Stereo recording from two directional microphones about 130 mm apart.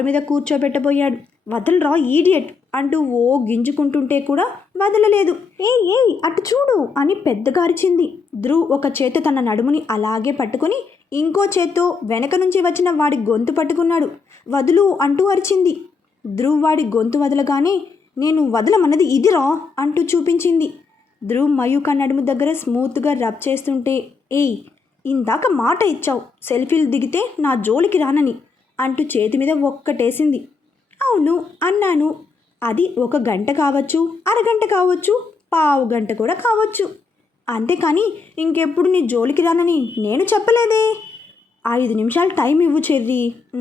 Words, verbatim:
మీద కూర్చోబెట్టబోయాడు. వదలరా ఈడియట్ అంటూ ఓ గింజుకుంటుంటే కూడా వదలలేదు. ఏ ఏ అటు చూడు అని పెద్దగా అరిచింది. ధ్రువ్ ఒక చేత్తో తన నడుముని అలాగే పట్టుకుని ఇంకో చేత్తో వెనక నుంచి వచ్చిన వాడి గొంతు పట్టుకున్నాడు. వదులు అంటూ అరిచింది. ధ్రువ్ వాడి గొంతు వదలగానే నేను వదలమన్నది ఇదిరా అంటూ చూపించింది. ధ్రువ్ మయూక నడుము దగ్గర స్మూత్గా రబ్ చేస్తుంటే ఏయ్ ఇందాక మాట ఇచ్చావు సెల్ఫీలు దిగితే నా జోలికి రానని అంటూ చేతి మీద ఒక్కటేసింది. అవును అన్నాను. అది ఒక గంట కావచ్చు, అరగంట కావచ్చు, పావు గంట కూడా కావచ్చు. అంతేకాని ఇంకెప్పుడు నీ జోలికి రానని నేను చెప్పలేదే. ఐదు నిమిషాలు టైం ఇవ్వు చెర్రీ.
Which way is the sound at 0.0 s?
10° left (ahead or behind).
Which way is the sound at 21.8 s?
20° left (ahead or behind).